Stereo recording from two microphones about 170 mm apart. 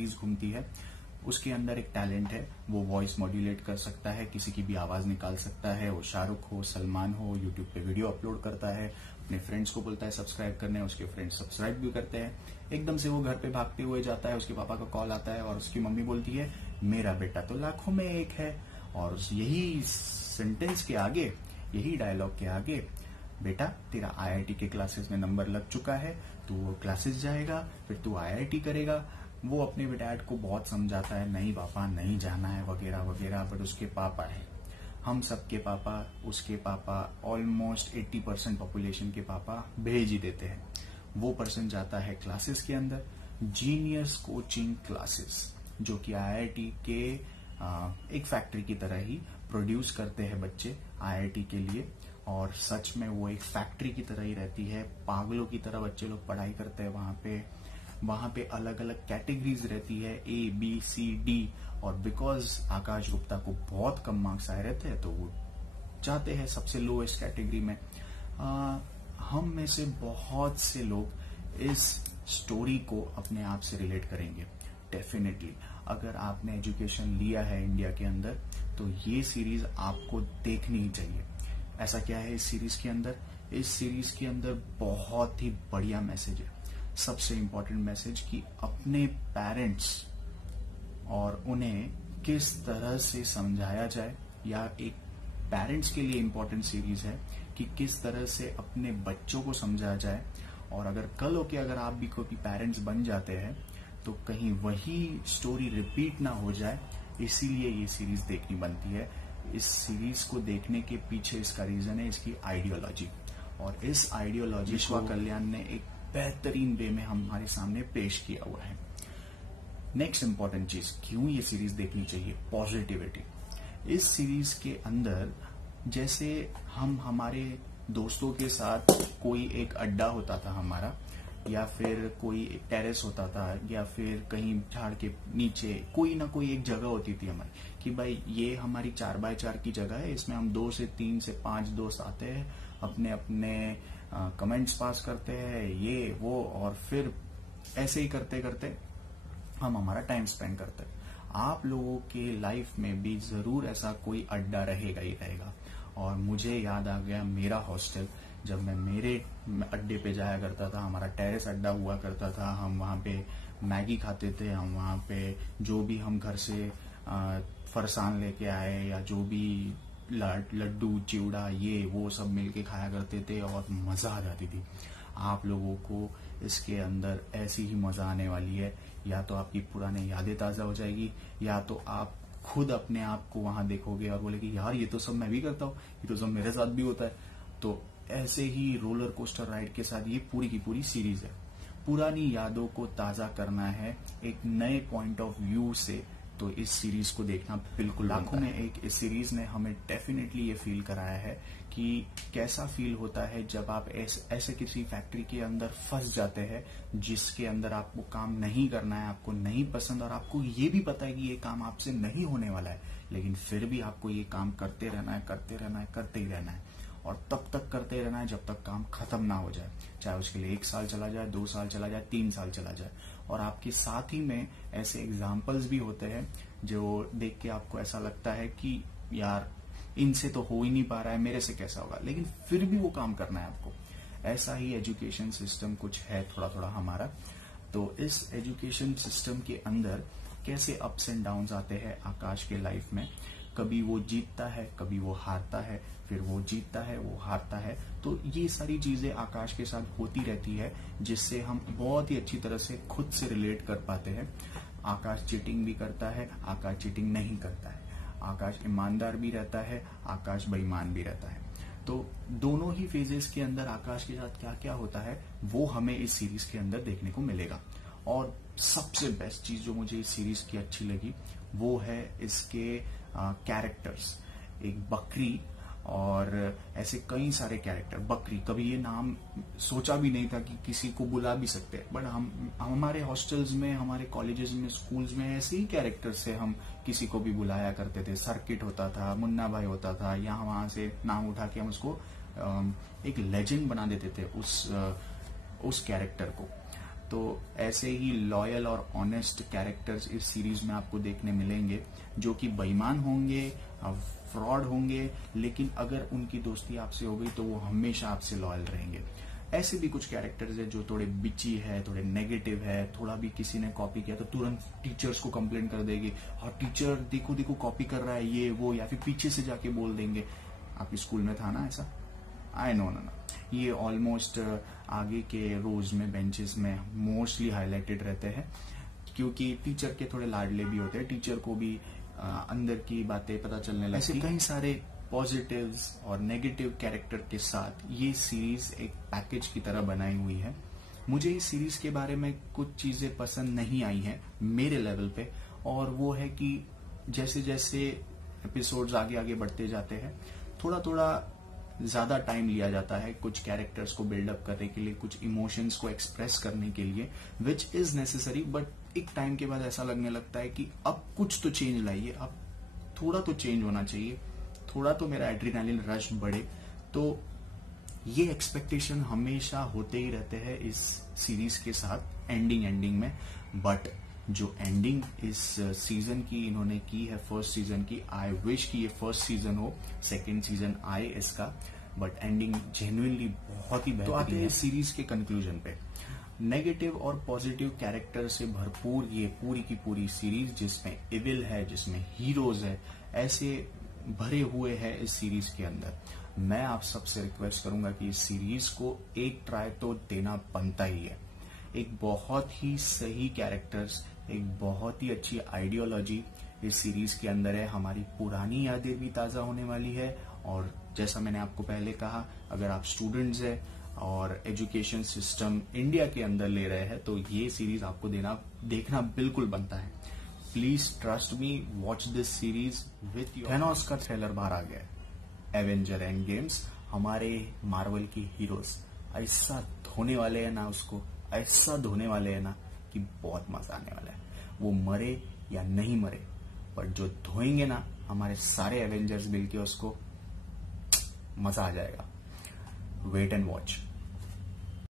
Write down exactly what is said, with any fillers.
घूमती है, उसके अंदर एक टैलेंट है, वो वॉइस मॉड्यूलेट कर सकता है, किसी की भी आवाज निकाल सकता है। वो शाहरुख हो, सलमान हो, यूट्यूब पे वीडियो अपलोड करता है, अपने फ्रेंड्स को बोलता है सब्सक्राइब करने, उसके फ्रेंड्स सब्सक्राइब भी करते हैं। एकदम से वो घर पे भागते हुए जाता है, उसके पापा का कॉल आता है और उसकी मम्मी बोलती है मेरा बेटा तो लाखों में एक है। और यही सेंटेंस के आगे, यही डायलॉग के आगे, बेटा तेरा आई आई टी के क्लासेस में नंबर लग चुका है, तू वो क्लासेस जाएगा, फिर तू आई आई टी करेगा। वो अपने डैड को बहुत समझाता है, नहीं पापा नहीं जाना है वगैरह वगैरह, बट उसके पापा है, हम सबके पापा, उसके पापा, ऑलमोस्ट अस्सी परसेंट पॉपुलेशन के पापा भेज ही देते हैं। वो पर्सन जाता है क्लासेस के अंदर, जीनियस कोचिंग क्लासेस, जो कि आई आई टी के आ, एक फैक्ट्री की तरह ही प्रोड्यूस करते हैं बच्चे आई आई टी के लिए। और सच में वो एक फैक्ट्री की तरह ही रहती है, पागलों की तरह बच्चे लोग पढ़ाई करते हैं वहां पे। वहां पे अलग अलग कैटेगरीज रहती है, ए बी सी डी। और बिकॉज आकाश गुप्ता को बहुत कम मार्क्स आए रहते हैं, तो वो जाते हैं सबसे लोएस्ट कैटेगरी में। आ, हम में से बहुत से लोग इस स्टोरी को अपने आप से रिलेट करेंगे डेफिनेटली। अगर आपने एजुकेशन लिया है इंडिया के अंदर, तो ये सीरीज आपको देखनी ही चाहिए। ऐसा क्या है इस सीरीज के अंदर? इस सीरीज के अंदर बहुत ही बढ़िया मैसेज है। सबसे इंपॉर्टेंट मैसेज कि अपने पेरेंट्स और उन्हें किस तरह से समझाया जाए, या एक पेरेंट्स के लिए इंपॉर्टेंट सीरीज है कि किस तरह से अपने बच्चों को समझाया जाए। और अगर कल होके अगर आप भी कोई पेरेंट्स बन जाते हैं, तो कहीं वही स्टोरी रिपीट ना हो जाए, इसीलिए ये सीरीज देखनी बनती है। इस सीरीज को देखने के पीछे इसका रीजन है इसकी आइडियोलॉजी, और इस आइडियोलॉजी विश्वा कल्याण ने एक बेहतरीन वे में हमारे सामने पेश किया हुआ है। नेक्स्ट इंपॉर्टेंट चीज, क्यों ये सीरीज देखनी चाहिए? पॉजिटिविटी। इस सीरीज के अंदर जैसे हम हमारे दोस्तों के साथ कोई एक अड्डा होता था हमारा, या फिर कोई एक टेरेस होता था, या फिर कहीं झाड़ के नीचे कोई ना कोई एक जगह होती थी हमारी, कि भाई ये हमारी चार बाय चार की जगह है, इसमें हम दो से तीन से पांच दोस्त आते हैं, अपने अपने कमेंट्स पास करते हैं, ये वो, और फिर ऐसे ही करते करते हम हमारा टाइम स्पेंड करते हैं। आप लोगों के लाइफ में भी जरूर ऐसा कोई अड्डा रहेगा ही रहेगा। और मुझे याद आ गया मेरा हॉस्टल, जब मैं मेरे अड्डे पे जाया करता था, हमारा टेरेस अड्डा हुआ करता था, हम वहां पे मैगी खाते थे, हम वहां पे जो भी हम घर से फरसान लेके आए, या जो भी लड्डू चिवड़ा ये वो सब मिलके खाया करते थे, और मजा आ जाती थी। आप लोगों को इसके अंदर ऐसी ही मजा आने वाली है, या तो आपकी पुरानी यादें ताजा हो जाएगी, या तो आप खुद अपने आप को वहां देखोगे और बोलेगी यार ये तो सब मैं भी करता हूँ, ये तो सब मेरे साथ भी होता है। तो ऐसे ही रोलर कोस्टर राइड के साथ ये पूरी की पूरी सीरीज है। पुरानी यादों को ताजा करना है एक नए पॉइंट ऑफ व्यू से, तो इस सीरीज को देखना बिल्कुल लाखों में एक। इस सीरीज ने हमें डेफिनेटली ये फील कराया है कि कैसा फील होता है जब आप ऐसे, ऐसे किसी फैक्ट्री के अंदर फंस जाते हैं जिसके अंदर आपको काम नहीं करना है, आपको नहीं पसंद, और आपको ये भी पता है कि ये काम आपसे नहीं होने वाला है, लेकिन फिर भी आपको ये काम करते रहना है, करते रहना है, करते ही रहना है, और तब तक करते रहना है जब तक काम खत्म ना हो जाए। चाहे उसके लिए एक साल चला जाए, दो साल चला जाए, तीन साल चला जाए। और आपके साथ ही में ऐसे एग्जाम्पल्स भी होते हैं जो देख के आपको ऐसा लगता है कि यार इनसे तो हो ही नहीं पा रहा है, मेरे से कैसा होगा, लेकिन फिर भी वो काम करना है आपको। ऐसा ही एजुकेशन सिस्टम कुछ है थोड़ा थोड़ा हमारा। तो इस एजुकेशन सिस्टम के अंदर कैसे अप्स एंड डाउन्स आते हैं आकाश के लाइफ में, कभी वो जीतता है, कभी वो हारता है, फिर वो जीतता है, वो हारता है। तो ये सारी चीजें आकाश के साथ होती रहती है, जिससे हम बहुत ही अच्छी तरह से खुद से रिलेट कर पाते हैं। आकाश चीटिंग भी करता है, आकाश चीटिंग नहीं करता है, आकाश ईमानदार भी रहता है, आकाश बेईमान भी रहता है। तो दोनों ही फेजेस के अंदर आकाश के साथ क्या क्या होता है वो हमें इस सीरीज के अंदर देखने को मिलेगा। और सबसे बेस्ट चीज जो मुझे इस सीरीज की अच्छी लगी वो है इसके कैरेक्टर्स। एक बकरी और ऐसे कई सारे कैरेक्टर। बकरी, कभी ये नाम सोचा भी नहीं था कि किसी को बुला भी सकते हैं, बट हम हमारे हॉस्टल्स में, हमारे कॉलेजेस में, स्कूल्स में ऐसे ही कैरेक्टर से हम किसी को भी बुलाया करते थे। सर्किट होता था, मुन्ना भाई होता था, यहाँ वहां से नाम उठा के हम उसको एक लेजेंड बना देते थे उस उस कैरेक्टर को। तो ऐसे ही लॉयल और ऑनेस्ट कैरेक्टर्स इस सीरीज में आपको देखने मिलेंगे, जो कि बेईमान होंगे, फ्रॉड होंगे, लेकिन अगर उनकी दोस्ती आपसे हो गई तो वो हमेशा आपसे लॉयल रहेंगे। ऐसे भी कुछ कैरेक्टर्स है जो थोड़े बिची है, थोड़े नेगेटिव है, थोड़ा भी किसी ने कॉपी किया तो तुरंत टीचर्स को कंप्लेन कर देगी, और टीचर देखो देखो कॉपी कर रहा है ये वो, या फिर पीछे से जाके बोल देंगे। आपके स्कूल में था ना ऐसा? आई नो नो नो ये ऑलमोस्ट आगे के रोज में बेंचेस में मोस्टली हाईलाइटेड रहते हैं, क्योंकि टीचर के थोड़े लाडले भी होते हैं, टीचर को भी आ, अंदर की बातें पता चलने लगती। ऐसे कई सारे पॉजिटिव्स और नेगेटिव कैरेक्टर के साथ ये सीरीज एक पैकेज की तरह बनाई हुई है। मुझे इस सीरीज के बारे में कुछ चीजें पसंद नहीं आई हैं मेरे लेवल पे, और वो है कि जैसे जैसे एपिसोड्स आगे आगे बढ़ते जाते हैं थोड़ा थोड़ा ज्यादा टाइम लिया जाता है कुछ कैरेक्टर्स को बिल्डअप करने के लिए, कुछ इमोशंस को एक्सप्रेस करने के लिए, विच इज नेसेसरी। बट एक टाइम के बाद ऐसा लगने लगता है कि अब कुछ तो चेंज लाइए, अब थोड़ा तो चेंज होना चाहिए, थोड़ा तो मेरा एड्रेनालिन रश बढ़े। तो ये एक्सपेक्टेशन हमेशा होते ही रहते हैं इस सीरीज के साथ एंडिंग एंडिंग में। बट जो एंडिंग इस सीजन की इन्होंने की है, फर्स्ट सीजन की, आई विश कि ये फर्स्ट सीजन हो, सेकंड सीजन आए इसका, बट एंडिंग जेन्युइनली बहुत ही बेहतरीन है। तो आते हैं सीरीज के कंक्लूजन पे। नेगेटिव और पॉजिटिव कैरेक्टर से भरपूर ये पूरी की पूरी सीरीज, जिसमें इविल है, जिसमें हीरोज है, ऐसे भरे हुए हैं इस सीरीज के अंदर। मैं आप सबसे रिक्वेस्ट करूंगा कि इस सीरीज को एक ट्राई तो देना बनता ही है। एक बहुत ही सही कैरेक्टर्स, एक बहुत ही अच्छी आइडियोलॉजी इस सीरीज के अंदर है। हमारी पुरानी यादें भी ताजा होने वाली है, और जैसा मैंने आपको पहले कहा, अगर आप स्टूडेंट्स हैं और एजुकेशन सिस्टम इंडिया के अंदर ले रहे हैं तो ये सीरीज आपको देना देखना बिल्कुल बनता है। Please trust me, watch this series with you. Thanos का ट्रेलर बाहर आ गया है, एवेंजर एंड गेम्स, हमारे मार्वल की हीरोज ऐसा धोने वाले हैं ना, उसको ऐसा धोने वाले हैं ना कि बहुत मजा आने वाला है। वो मरे या नहीं मरे, पर जो धोएंगे ना हमारे सारे एवेंजर्स मिलके, उसको मजा आ जाएगा। Wait and watch.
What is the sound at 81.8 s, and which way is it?
Speech, centre (ahead or behind).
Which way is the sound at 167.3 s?
10° right (ahead or behind).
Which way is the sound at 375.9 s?
10° right (ahead or behind).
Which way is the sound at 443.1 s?
10° right (ahead or behind).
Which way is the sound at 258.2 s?
10° right (ahead or behind).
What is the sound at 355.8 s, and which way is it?
Speech, 5° right (ahead or behind).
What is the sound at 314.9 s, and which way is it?
Speech, 10° right (ahead or behind).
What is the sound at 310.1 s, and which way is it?
Speech, centre (ahead or behind).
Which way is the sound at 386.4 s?
5° right (ahead or behind).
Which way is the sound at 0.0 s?
15° right (ahead or behind).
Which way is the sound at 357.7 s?
Centre (ahead or behind).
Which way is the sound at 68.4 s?
10° right (ahead or behind).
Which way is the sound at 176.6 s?
5° right (ahead or behind).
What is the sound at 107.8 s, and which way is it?
Speech, 10° right (ahead or behind).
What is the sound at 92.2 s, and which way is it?
Speech, 10° right (ahead or behind).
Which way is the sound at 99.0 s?
10° right (ahead or behind).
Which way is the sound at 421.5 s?
5° right (ahead or behind).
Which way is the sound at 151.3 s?
10° right (ahead or behind).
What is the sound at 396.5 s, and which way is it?
Speech, 10° right (ahead or behind).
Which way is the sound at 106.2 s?
10° right (ahead or behind).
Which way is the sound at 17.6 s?
10° right (ahead or behind).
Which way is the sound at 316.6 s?
10° right (ahead or behind).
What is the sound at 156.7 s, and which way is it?
A man's voice, 5° right (ahead or behind).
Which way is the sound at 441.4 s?
10° right (ahead or behind).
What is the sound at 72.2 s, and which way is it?
Speech, 10° right (ahead or behind).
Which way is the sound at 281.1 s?
Centre (ahead or behind).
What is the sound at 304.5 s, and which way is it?
Speech, centre (ahead or behind).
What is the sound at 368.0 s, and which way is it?
Speech, centre (ahead or behind).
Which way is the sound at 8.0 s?
15° right (ahead or behind).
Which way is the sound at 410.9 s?
Centre (ahead or behind).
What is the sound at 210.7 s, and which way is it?
Speech, 10° right (ahead or behind).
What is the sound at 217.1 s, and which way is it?
Speech, 10° right (ahead or behind).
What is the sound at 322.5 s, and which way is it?
A man's voice, centre (ahead or behind).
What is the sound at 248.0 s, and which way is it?
Speech, 5° right (ahead or behind).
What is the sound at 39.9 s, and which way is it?
Speech, 5° right (ahead or behind).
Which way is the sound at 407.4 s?
10° right (ahead or behind).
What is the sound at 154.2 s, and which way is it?
A man's voice, 10° right (ahead or behind).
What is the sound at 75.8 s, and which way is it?
Speech, 10° right (ahead or behind).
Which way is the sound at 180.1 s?
5° right (ahead or behind).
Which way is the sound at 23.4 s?
10° right (ahead or behind).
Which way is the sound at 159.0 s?
5° right (ahead or behind).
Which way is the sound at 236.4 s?
10° right (ahead or behind).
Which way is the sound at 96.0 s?
5° right (ahead or behind).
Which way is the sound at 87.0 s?
Centre (ahead or behind).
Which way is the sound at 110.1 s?
5° right (ahead or behind).